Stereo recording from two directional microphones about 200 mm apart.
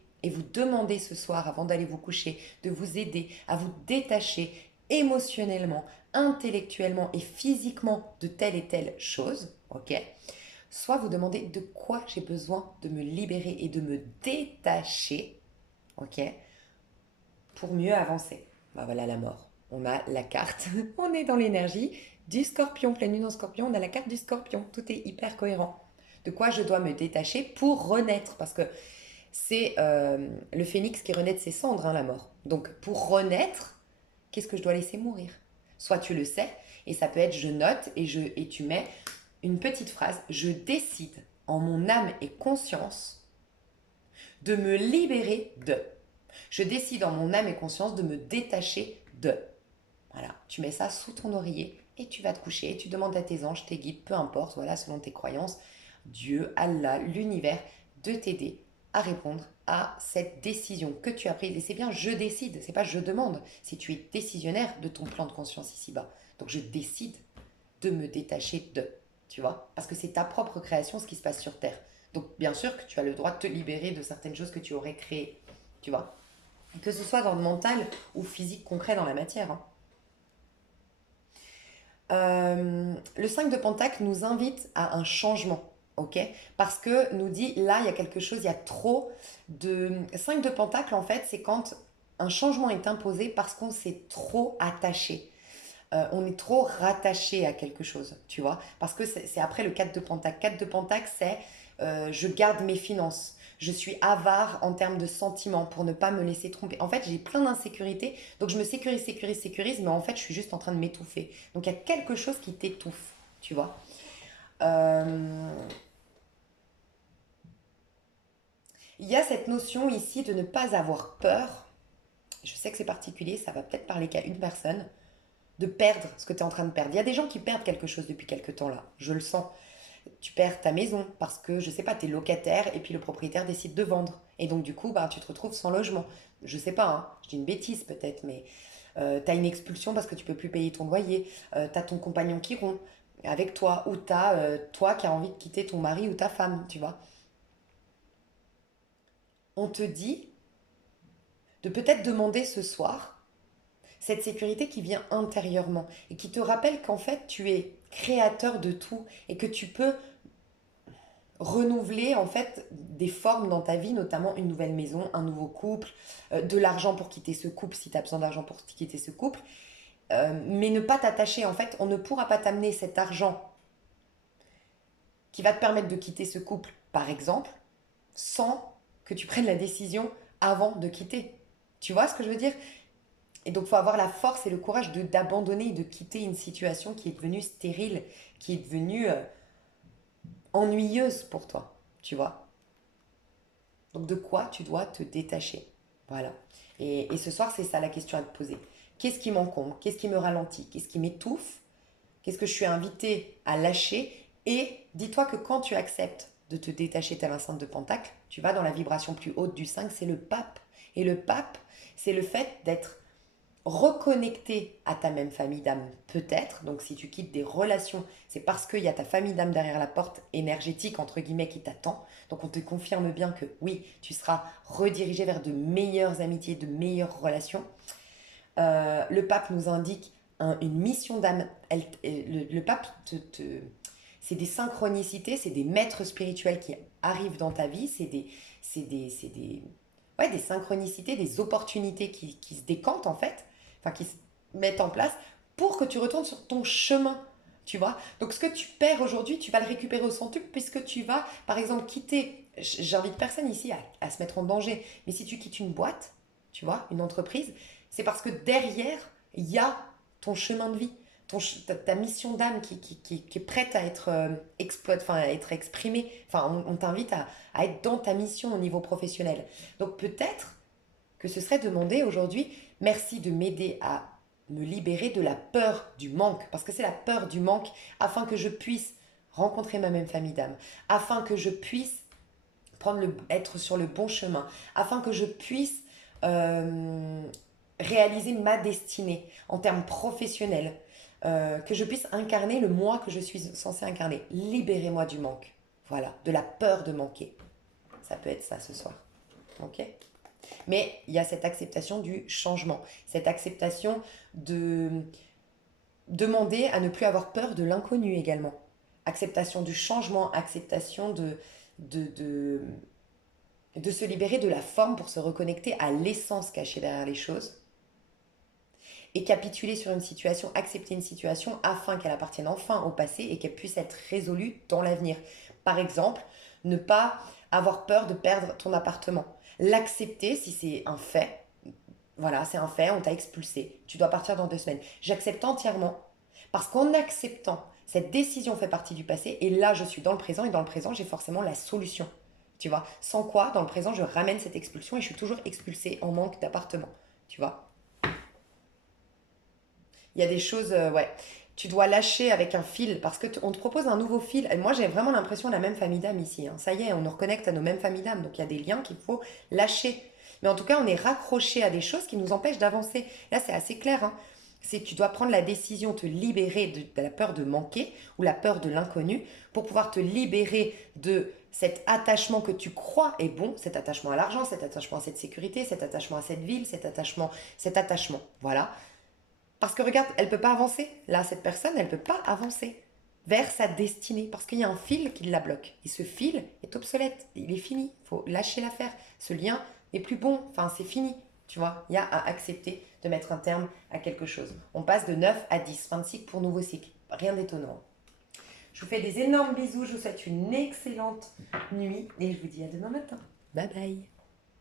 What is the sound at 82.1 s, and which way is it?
Speech, 40° right (ahead or behind).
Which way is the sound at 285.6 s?
35° right (ahead or behind).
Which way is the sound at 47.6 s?
40° right (ahead or behind).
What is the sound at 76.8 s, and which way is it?
Speech, 45° right (ahead or behind).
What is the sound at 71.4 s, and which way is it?
Speech, 40° right (ahead or behind).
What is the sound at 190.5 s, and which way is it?
Speech, 35° right (ahead or behind).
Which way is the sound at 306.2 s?
35° right (ahead or behind).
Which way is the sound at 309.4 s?
40° right (ahead or behind).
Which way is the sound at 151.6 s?
35° right (ahead or behind).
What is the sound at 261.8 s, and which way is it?
A woman's voice, 35° right (ahead or behind).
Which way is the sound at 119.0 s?
40° right (ahead or behind).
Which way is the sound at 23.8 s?
40° right (ahead or behind).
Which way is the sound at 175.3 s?
40° right (ahead or behind).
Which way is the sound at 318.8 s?
40° right (ahead or behind).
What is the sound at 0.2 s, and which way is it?
Speech, 40° right (ahead or behind).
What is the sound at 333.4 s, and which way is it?
Speech, 40° right (ahead or behind).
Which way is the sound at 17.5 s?
40° right (ahead or behind).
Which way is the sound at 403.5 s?
40° right (ahead or behind).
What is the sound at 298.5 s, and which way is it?
A woman's voice, 40° right (ahead or behind).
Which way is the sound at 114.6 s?
40° right (ahead or behind).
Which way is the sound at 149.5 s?
35° right (ahead or behind).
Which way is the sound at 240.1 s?
40° right (ahead or behind).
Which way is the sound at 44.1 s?
40° right (ahead or behind).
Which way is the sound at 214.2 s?
40° right (ahead or behind).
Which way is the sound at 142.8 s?
40° right (ahead or behind).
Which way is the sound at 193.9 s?
35° right (ahead or behind).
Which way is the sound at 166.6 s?
35° right (ahead or behind).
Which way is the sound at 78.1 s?
30° right (ahead or behind).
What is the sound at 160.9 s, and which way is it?
Music, 35° right (ahead or behind).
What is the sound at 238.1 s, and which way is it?
Speech, 40° right (ahead or behind).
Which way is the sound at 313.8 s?
40° right (ahead or behind).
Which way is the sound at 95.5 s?
40° right (ahead or behind).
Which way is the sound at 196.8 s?
40° right (ahead or behind).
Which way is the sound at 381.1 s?
40° right (ahead or behind).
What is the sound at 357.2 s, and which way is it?
Speech, 40° right (ahead or behind).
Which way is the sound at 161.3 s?
35° right (ahead or behind).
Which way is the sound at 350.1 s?
40° right (ahead or behind).